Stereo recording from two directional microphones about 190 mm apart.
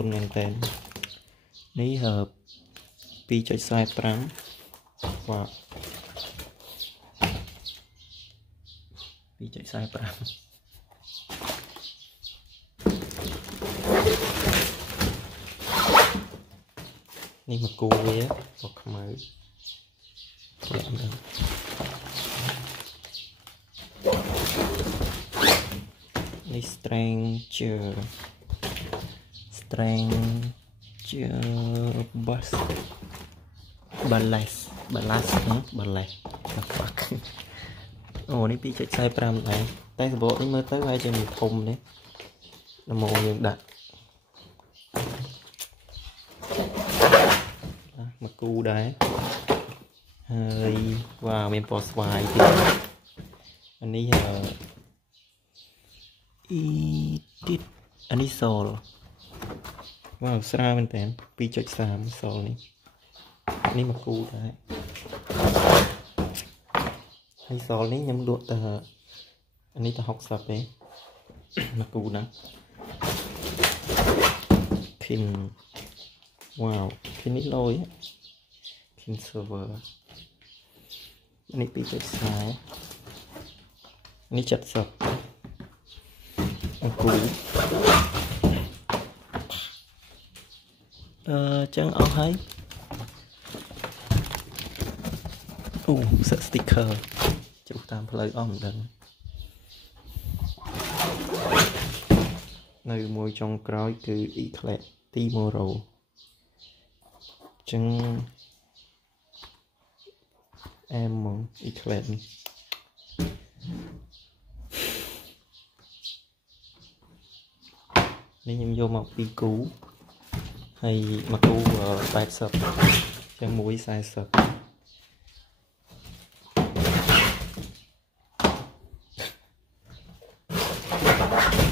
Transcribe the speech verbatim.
men tên ní hợp pi cho sai prang và pi cho sai prang ní mà cô vía bọc mới làm được ní stranger stranger bus balance balance nữa balance ồ ní pi chạy sai pram này tay bộ ní mới tới vai cho mình thùng đấy là một những đặt mà cu đấy hơi vào miền bò xoài thì anh ấy là ít anh ấy sol wow sao bên tên pi chạy sam sol này anh ấy mà cu đấy hay sol này nhắm đuột tờ anh ấy ta học sập đấy mà cu đó pin wow pin ít lôi pin server anh ấy pi chạy sai anh ấy chặt sập cũ ờ chẳng ao hay u sợ sticker chụp tam play om đừng nơi môi trong cõi cứ ý lệ timoro chẳng em mong ý lệ nếu như vô một pi cũ hay mà cũ bạc sập chẳng mũi sai sập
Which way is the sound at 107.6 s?
30° left (ahead or behind).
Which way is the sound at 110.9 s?
20° left (ahead or behind).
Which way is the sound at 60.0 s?
45° left (ahead or behind).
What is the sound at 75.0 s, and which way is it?
Speech, 30° left (ahead or behind).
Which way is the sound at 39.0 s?
25° left (ahead or behind).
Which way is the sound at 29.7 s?
25° left (ahead or behind).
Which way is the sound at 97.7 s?
20° left (ahead or behind).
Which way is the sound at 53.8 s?
30° left (ahead or behind).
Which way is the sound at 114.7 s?
35° left (ahead or behind).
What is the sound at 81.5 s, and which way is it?
Speech, 15° left (ahead or behind).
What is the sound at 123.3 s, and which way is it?
Speech, 35° left (ahead or behind).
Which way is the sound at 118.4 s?
40° left (ahead or behind).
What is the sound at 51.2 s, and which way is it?
Speech, 5° left (ahead or behind).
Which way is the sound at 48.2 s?
45° left (ahead or behind).